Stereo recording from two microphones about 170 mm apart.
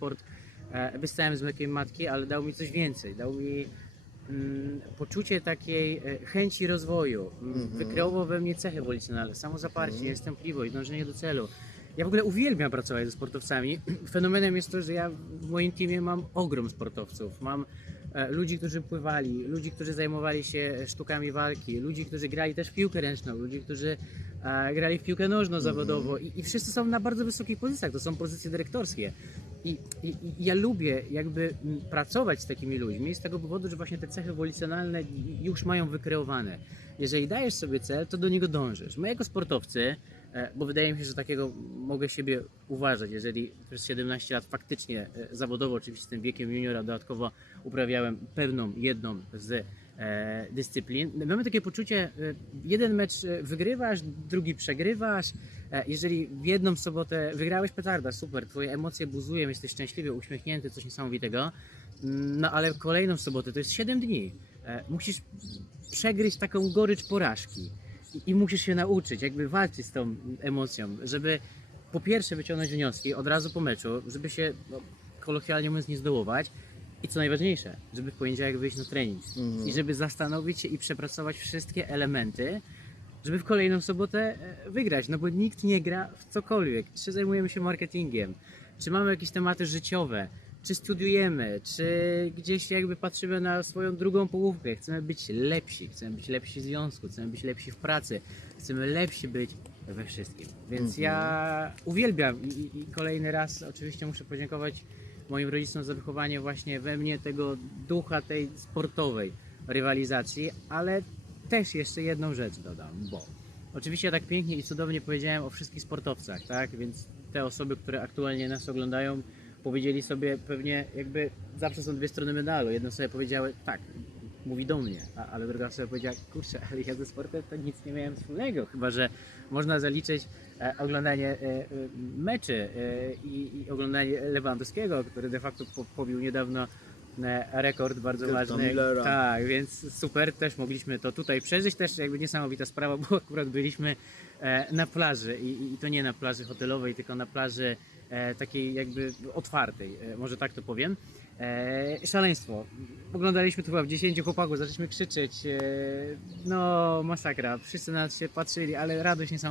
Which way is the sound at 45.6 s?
15° right (ahead or behind).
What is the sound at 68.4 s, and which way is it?
Speech, 10° right (ahead or behind).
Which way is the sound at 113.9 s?
15° right (ahead or behind).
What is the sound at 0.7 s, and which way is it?
A man's voice, 15° right (ahead or behind).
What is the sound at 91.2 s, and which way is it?
Speech, 20° right (ahead or behind).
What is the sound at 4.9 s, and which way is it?
A man's voice, 15° right (ahead or behind).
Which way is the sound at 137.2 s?
20° right (ahead or behind).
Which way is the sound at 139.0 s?
15° right (ahead or behind).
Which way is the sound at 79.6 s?
10° right (ahead or behind).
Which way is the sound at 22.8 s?
15° right (ahead or behind).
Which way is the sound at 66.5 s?
10° right (ahead or behind).